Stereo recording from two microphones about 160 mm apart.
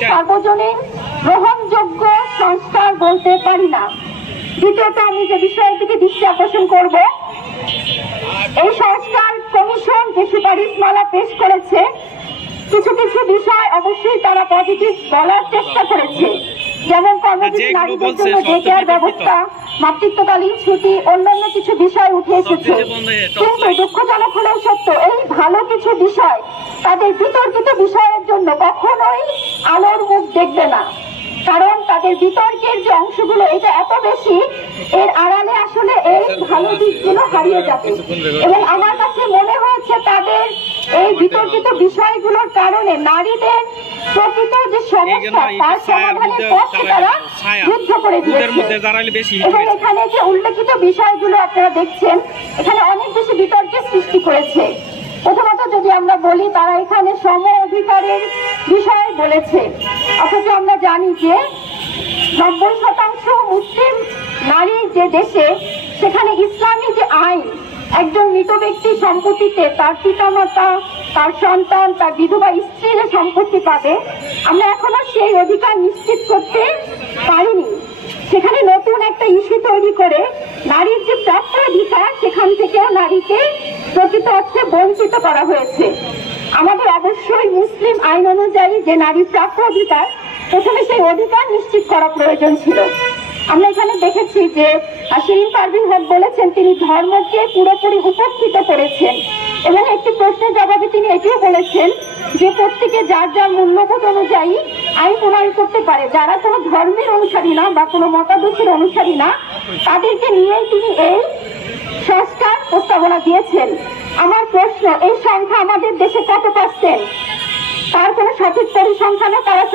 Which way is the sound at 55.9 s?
40° left (ahead or behind).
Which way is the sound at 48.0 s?
40° left (ahead or behind).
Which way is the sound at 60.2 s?
40° left (ahead or behind).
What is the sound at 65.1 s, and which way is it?
Speech, 45° left (ahead or behind).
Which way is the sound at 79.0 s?
40° left (ahead or behind).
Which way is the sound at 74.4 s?
40° left (ahead or behind).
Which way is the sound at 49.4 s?
40° left (ahead or behind).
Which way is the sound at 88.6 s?
40° left (ahead or behind).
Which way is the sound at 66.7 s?
40° left (ahead or behind).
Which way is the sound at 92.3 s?
45° left (ahead or behind).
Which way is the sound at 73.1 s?
35° left (ahead or behind).